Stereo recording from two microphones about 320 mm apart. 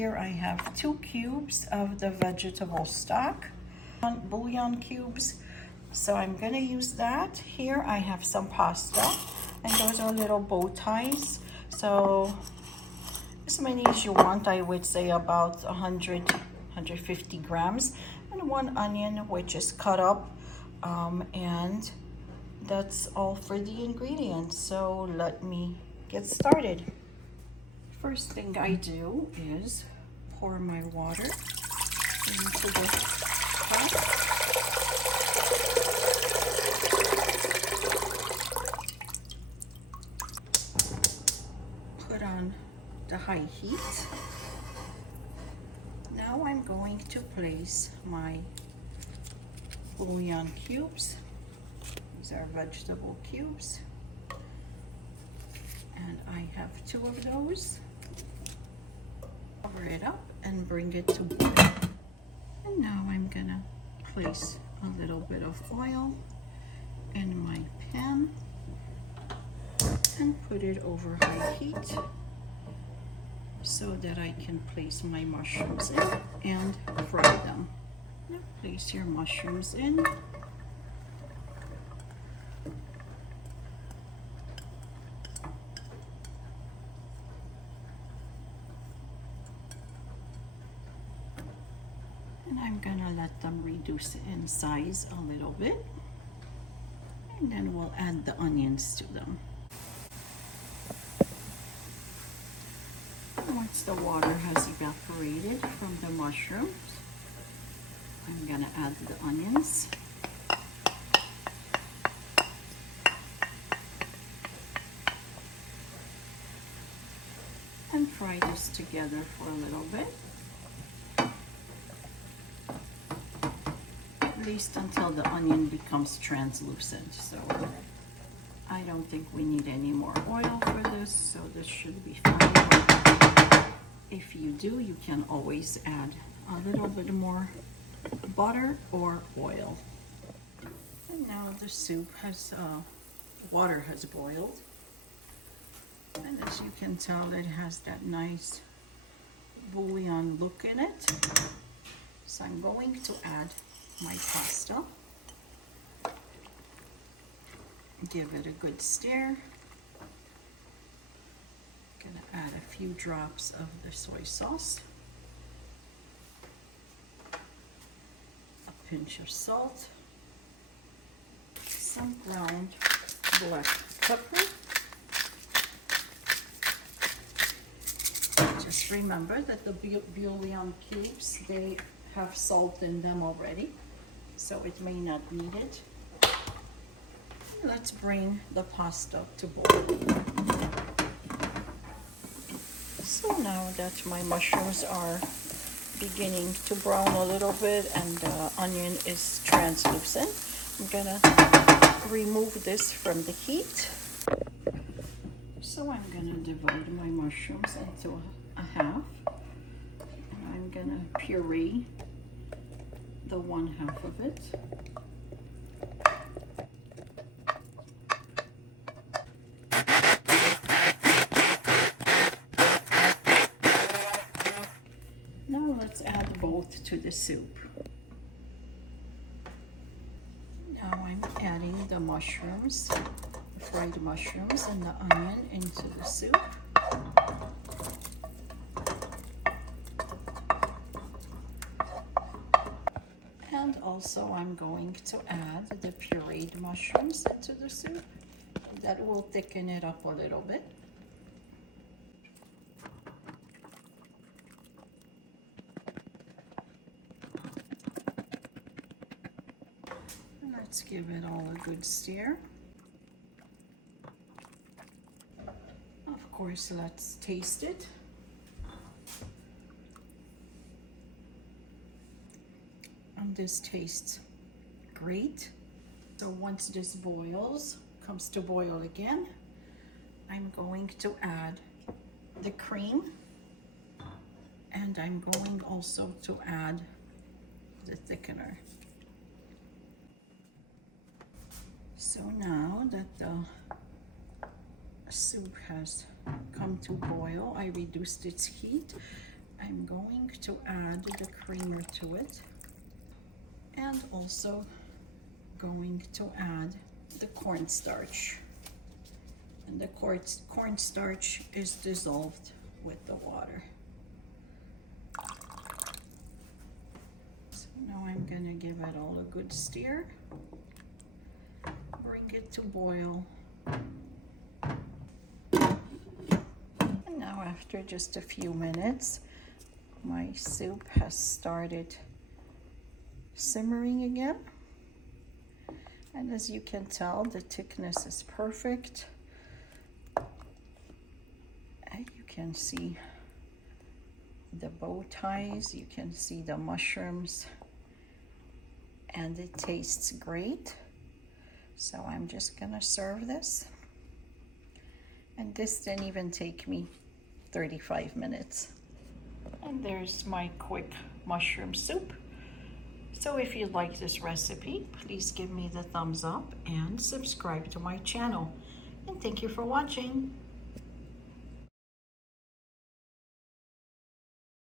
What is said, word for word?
Here I have two cubes of the vegetable stock, bouillon cubes. So I'm gonna use that. Here I have some pasta, and those are little bow ties. So as many as you want, I would say about one hundred, one hundred fifty grams. And one onion, which is cut up. Um, and that's all for the ingredients. So let me get started. First thing I do is pour my water into the pot. Put on the high heat. Now I'm going to place my bouillon cubes. These are vegetable cubes. And I have two of those. Cover it up and bring it to boil. And now I'm gonna place a little bit of oil in my pan and put it over high heat so that I can place my mushrooms in and fry them. Now place your mushrooms in. And I'm gonna let them reduce in size a little bit. And then we'll add the onions to them. Once the water has evaporated from the mushrooms, I'm gonna add the onions. And fry this together for a little bit. At least until the onion becomes translucent. So I don't think we need any more oil for this, so this should be fine. If you do, you can always add a little bit more butter or oil. And now the soup has, uh, water has boiled. And as you can tell, it has that nice bouillon look in it. So I'm going to add my pasta. Give it a good stir. Gonna add a few drops of the soy sauce, a pinch of salt, some ground black pepper. Just remember that the bouillon cubes, they have salt in them already, so it may not need it. Let's bring the pasta to boil. So now that my mushrooms are beginning to brown a little bit and the onion is translucent, I'm gonna remove this from the heat. So I'm gonna divide my mushrooms into a, a half. And I'm gonna puree the one half of it. Now let's add both to the soup. Now I'm adding the mushrooms, the fried mushrooms and the onion into the soup. And also I'm going to add the pureed mushrooms into the soup. That will thicken it up a little bit. Let's give it all a good stir. Of course, let's taste it. And this tastes great. So once this boils, comes to boil again, I'm going to add the cream, and I'm going also to add the thickener. So now that the soup has come to boil, I reduced its heat. I'm going to add the creamer to it, and also going to add the cornstarch. And the cornstarch is dissolved with the water. So now I'm gonna give it all a good stir. Bring it to boil. And now after just a few minutes, my soup has started simmering again. And as you can tell, the thickness is perfect. And you can see the bow ties, you can see the mushrooms, and it tastes great. So I'm just gonna serve this. And this didn't even take me thirty-five minutes. And there's my quick mushroom soup. So if you like this recipe, please give me the thumbs up and subscribe to my channel. And thank you for watching.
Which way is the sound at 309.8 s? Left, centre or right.
Right.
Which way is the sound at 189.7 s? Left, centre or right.
Centre.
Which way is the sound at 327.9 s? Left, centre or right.
Centre.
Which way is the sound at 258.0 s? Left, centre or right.
Centre.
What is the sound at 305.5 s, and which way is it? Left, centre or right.
Speech, right.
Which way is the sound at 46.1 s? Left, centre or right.
Right.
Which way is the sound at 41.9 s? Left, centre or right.
Right.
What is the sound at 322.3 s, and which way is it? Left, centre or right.
Speech, right.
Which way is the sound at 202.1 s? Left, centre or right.
Centre.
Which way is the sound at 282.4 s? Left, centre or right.
Right.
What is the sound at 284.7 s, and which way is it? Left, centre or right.
Speech, right.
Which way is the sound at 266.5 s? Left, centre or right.
Right.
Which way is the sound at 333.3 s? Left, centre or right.
Centre.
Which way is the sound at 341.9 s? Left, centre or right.
Centre.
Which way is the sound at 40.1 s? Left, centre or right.
Centre.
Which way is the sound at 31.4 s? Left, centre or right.
Centre.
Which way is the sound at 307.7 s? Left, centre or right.
Right.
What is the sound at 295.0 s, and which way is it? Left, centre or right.
Speech, right.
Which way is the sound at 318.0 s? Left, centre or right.
Right.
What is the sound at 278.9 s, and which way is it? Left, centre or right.
A woman's voice, right.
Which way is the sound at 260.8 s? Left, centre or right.
Right.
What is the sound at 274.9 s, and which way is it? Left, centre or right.
Speech, right.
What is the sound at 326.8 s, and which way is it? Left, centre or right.
Speech, centre.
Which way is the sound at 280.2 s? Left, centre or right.
Right.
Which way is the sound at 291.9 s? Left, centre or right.
Right.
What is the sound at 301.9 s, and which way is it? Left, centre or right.
Speech, right.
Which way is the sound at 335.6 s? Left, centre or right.
Centre.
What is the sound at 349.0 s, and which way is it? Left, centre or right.
Speech, centre.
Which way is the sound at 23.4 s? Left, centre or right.
Centre.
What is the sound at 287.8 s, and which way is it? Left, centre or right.
Speech, right.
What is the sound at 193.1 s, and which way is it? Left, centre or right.
Speech, centre.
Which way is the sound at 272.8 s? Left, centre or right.
Right.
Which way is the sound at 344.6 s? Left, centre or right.
Centre.